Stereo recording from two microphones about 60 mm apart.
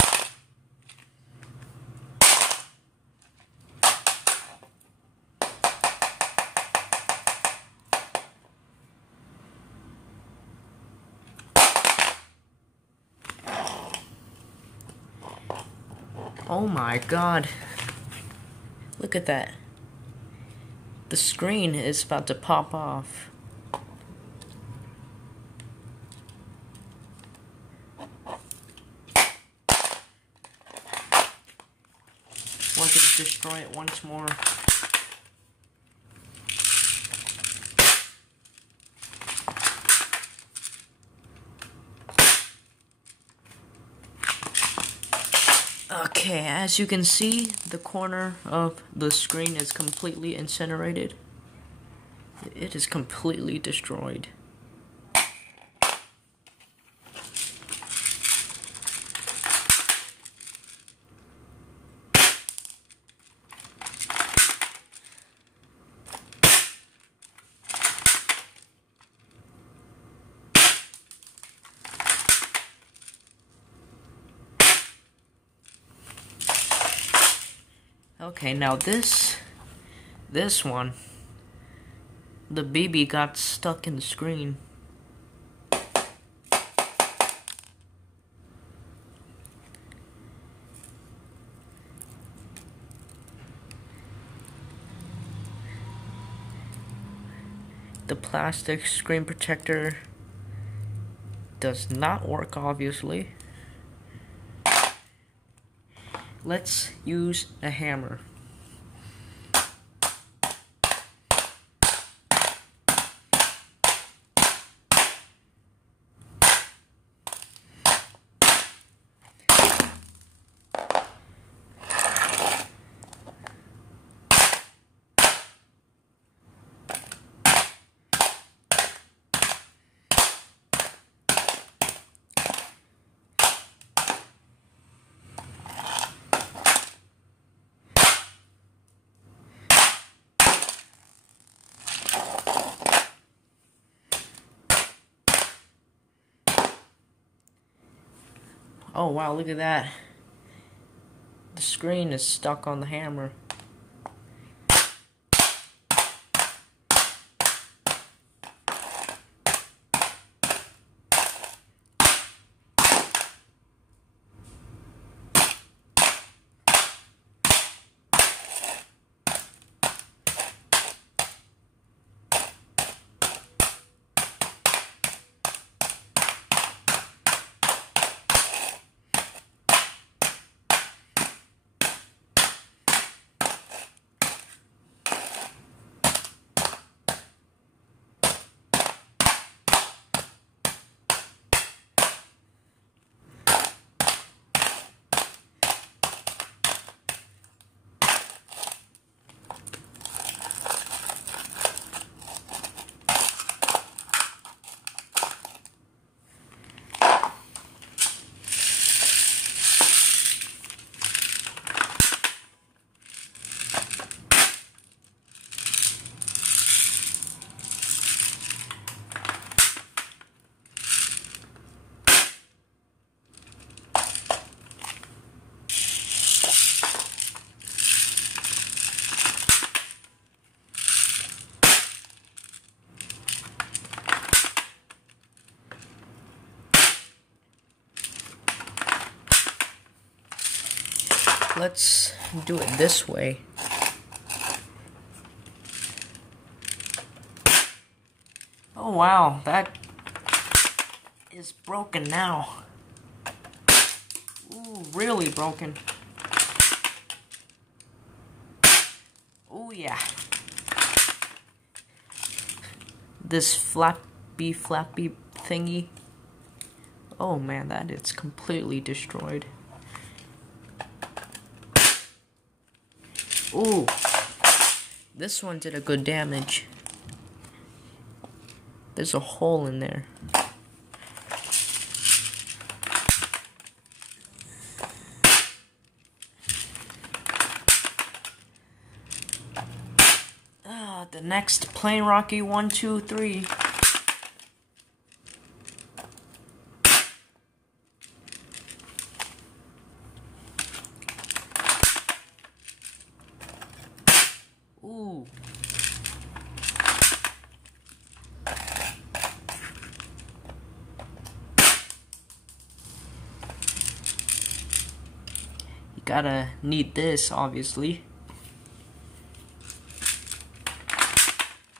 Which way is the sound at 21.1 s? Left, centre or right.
Centre.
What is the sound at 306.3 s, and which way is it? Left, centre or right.
Crushing, left.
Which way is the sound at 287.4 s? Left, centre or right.
Left.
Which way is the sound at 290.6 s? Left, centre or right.
Centre.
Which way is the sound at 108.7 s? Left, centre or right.
Centre.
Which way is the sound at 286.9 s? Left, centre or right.
Centre.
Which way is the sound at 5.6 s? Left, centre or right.
Right.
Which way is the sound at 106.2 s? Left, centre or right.
Centre.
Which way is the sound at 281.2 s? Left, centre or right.
Left.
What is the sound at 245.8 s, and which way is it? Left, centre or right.
Crushing, centre.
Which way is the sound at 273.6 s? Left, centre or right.
Centre.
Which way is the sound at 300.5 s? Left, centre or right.
Centre.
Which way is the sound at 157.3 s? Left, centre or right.
Right.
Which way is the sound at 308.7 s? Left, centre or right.
Right.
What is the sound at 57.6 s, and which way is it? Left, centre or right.
Crushing, left.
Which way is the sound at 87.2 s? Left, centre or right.
Centre.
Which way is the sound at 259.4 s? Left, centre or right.
Centre.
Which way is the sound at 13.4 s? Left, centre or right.
Centre.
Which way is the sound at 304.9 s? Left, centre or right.
Centre.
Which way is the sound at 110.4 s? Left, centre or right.
Right.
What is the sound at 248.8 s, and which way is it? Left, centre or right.
Speech, centre.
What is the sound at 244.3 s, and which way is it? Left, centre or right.
Scissors, right.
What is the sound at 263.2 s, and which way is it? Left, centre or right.
Speech, centre.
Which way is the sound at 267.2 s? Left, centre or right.
Centre.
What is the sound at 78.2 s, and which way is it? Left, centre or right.
Speech, centre.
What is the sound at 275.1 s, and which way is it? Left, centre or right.
Speech, centre.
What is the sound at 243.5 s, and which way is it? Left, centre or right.
Shuffling cards, right.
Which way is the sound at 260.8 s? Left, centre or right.
Left.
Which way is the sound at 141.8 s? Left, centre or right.
Right.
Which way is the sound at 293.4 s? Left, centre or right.
Centre.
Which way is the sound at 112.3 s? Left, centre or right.
Right.